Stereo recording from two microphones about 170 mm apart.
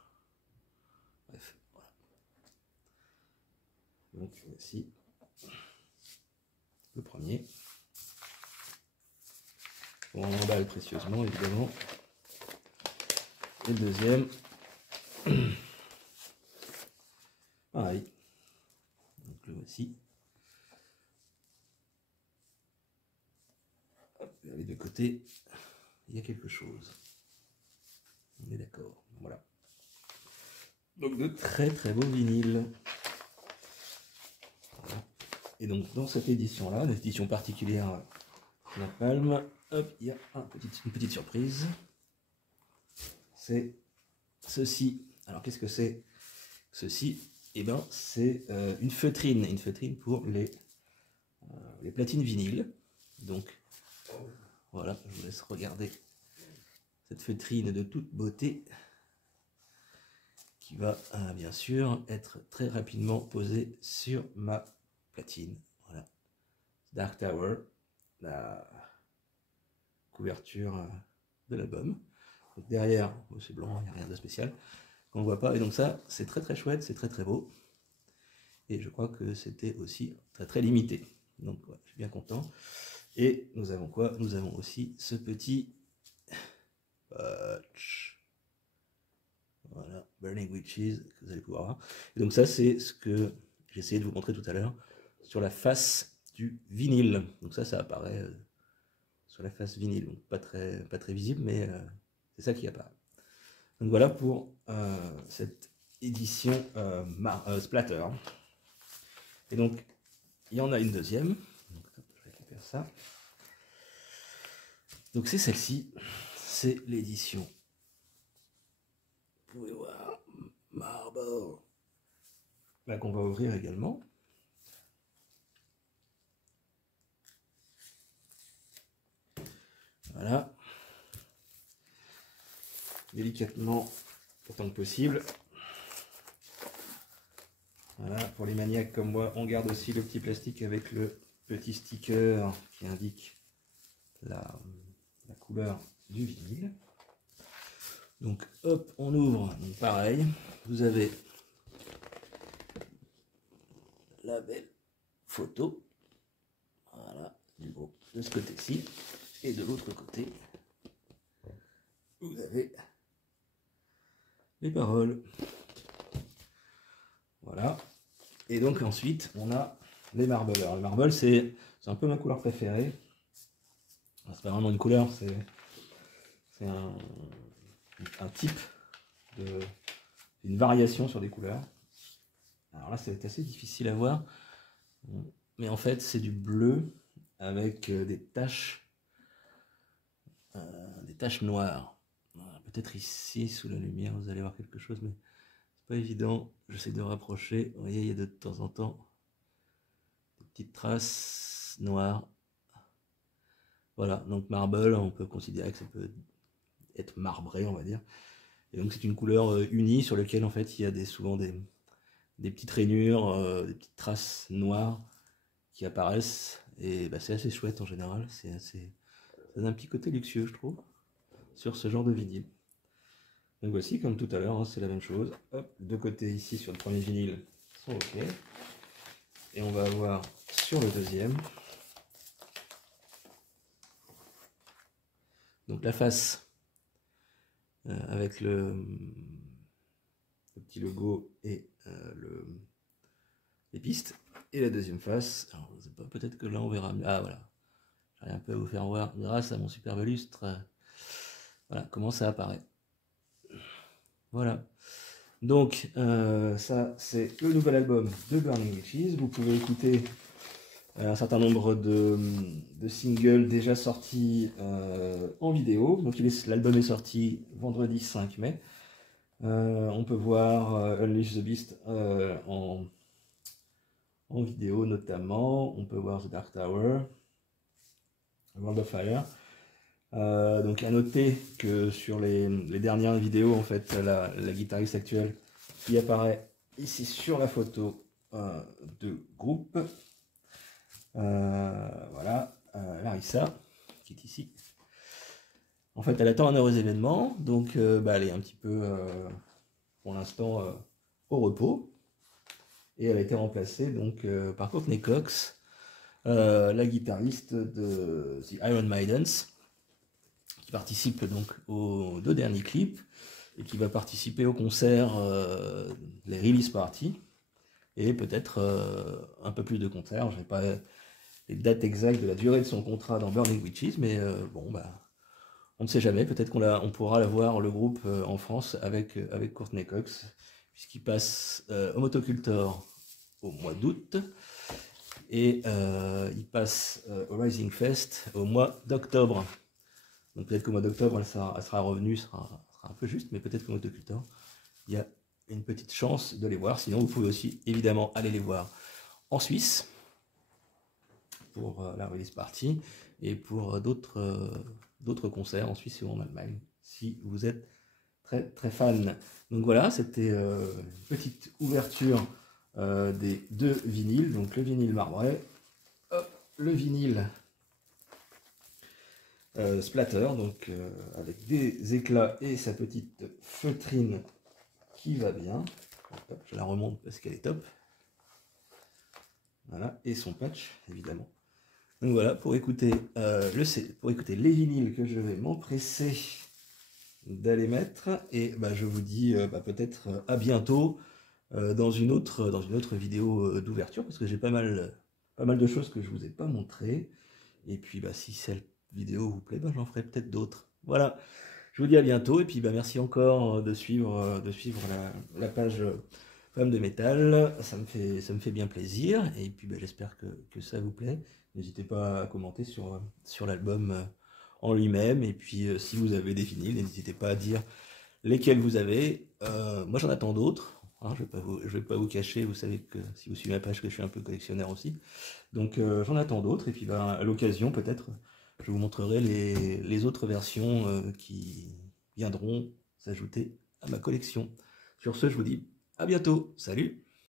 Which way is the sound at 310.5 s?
40° left (ahead or behind).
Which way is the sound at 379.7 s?
40° left (ahead or behind).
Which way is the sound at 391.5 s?
45° left (ahead or behind).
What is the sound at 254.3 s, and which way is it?
Speech, 45° left (ahead or behind).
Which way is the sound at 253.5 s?
45° left (ahead or behind).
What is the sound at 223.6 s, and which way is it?
Speech, 40° left (ahead or behind).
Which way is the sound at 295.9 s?
40° left (ahead or behind).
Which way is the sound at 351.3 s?
35° left (ahead or behind).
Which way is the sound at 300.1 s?
35° left (ahead or behind).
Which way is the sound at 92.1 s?
45° left (ahead or behind).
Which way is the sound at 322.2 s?
35° left (ahead or behind).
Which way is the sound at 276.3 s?
35° left (ahead or behind).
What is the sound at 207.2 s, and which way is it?
Speech, 35° left (ahead or behind).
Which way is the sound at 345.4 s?
40° left (ahead or behind).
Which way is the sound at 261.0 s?
45° left (ahead or behind).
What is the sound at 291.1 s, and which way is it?
Speech, 40° left (ahead or behind).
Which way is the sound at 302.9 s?
35° left (ahead or behind).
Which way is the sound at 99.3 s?
45° left (ahead or behind).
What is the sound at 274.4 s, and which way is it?
Speech, 40° left (ahead or behind).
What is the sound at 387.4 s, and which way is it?
Speech, 40° left (ahead or behind).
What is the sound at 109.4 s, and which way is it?
Speech, 40° left (ahead or behind).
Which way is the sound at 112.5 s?
30° left (ahead or behind).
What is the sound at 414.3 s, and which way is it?
Speech, 40° left (ahead or behind).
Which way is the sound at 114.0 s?
45° left (ahead or behind).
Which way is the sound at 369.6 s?
45° left (ahead or behind).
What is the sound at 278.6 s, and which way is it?
Speech, 35° left (ahead or behind).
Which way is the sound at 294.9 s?
45° left (ahead or behind).